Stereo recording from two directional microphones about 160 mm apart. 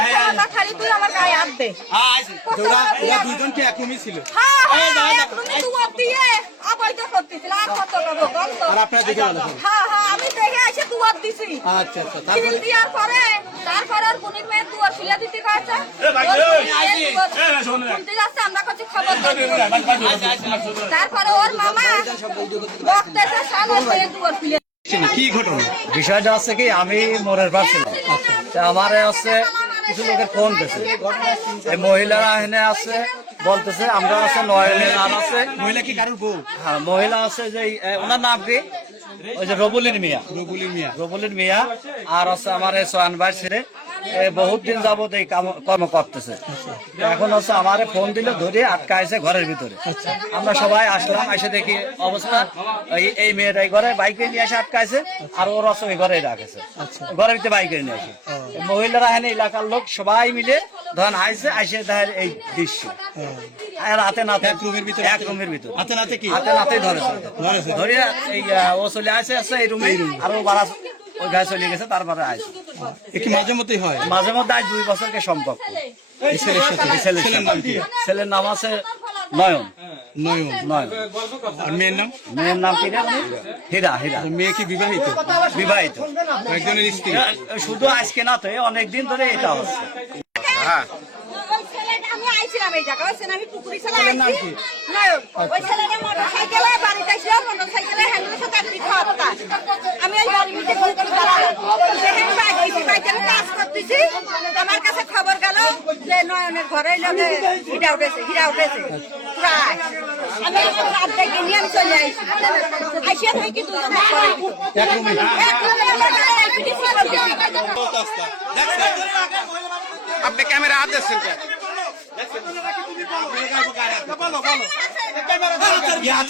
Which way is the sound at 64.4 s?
70° right (ahead or behind).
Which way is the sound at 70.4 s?
25° right (ahead or behind).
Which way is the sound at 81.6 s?
65° right (ahead or behind).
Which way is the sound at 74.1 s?
10° right (ahead or behind).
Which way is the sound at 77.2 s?
85° right.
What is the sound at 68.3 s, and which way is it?
Speech, 15° right (ahead or behind).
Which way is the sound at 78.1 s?
10° right (ahead or behind).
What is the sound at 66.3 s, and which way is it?
Speech, 20° right (ahead or behind).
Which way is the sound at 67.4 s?
60° right (ahead or behind).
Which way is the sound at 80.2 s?
80° right.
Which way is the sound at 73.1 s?
85° right.